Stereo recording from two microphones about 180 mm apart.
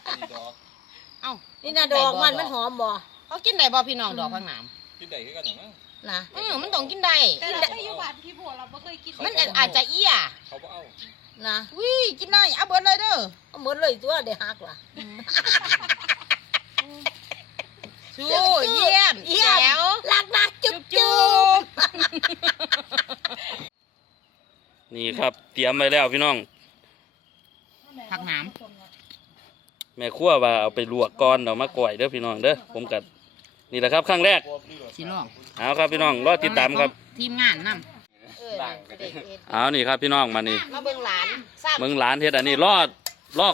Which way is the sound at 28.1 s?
65° right (ahead or behind).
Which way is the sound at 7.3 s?
20° right (ahead or behind).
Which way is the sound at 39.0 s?
5° right (ahead or behind).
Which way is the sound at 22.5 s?
10° right (ahead or behind).